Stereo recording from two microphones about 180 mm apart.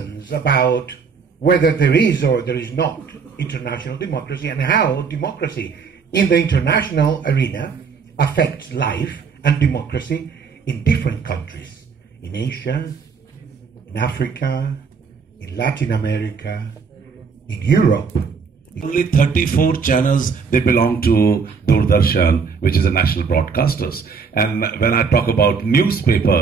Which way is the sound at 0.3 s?
65° left (ahead or behind).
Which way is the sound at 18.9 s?
50° left (ahead or behind).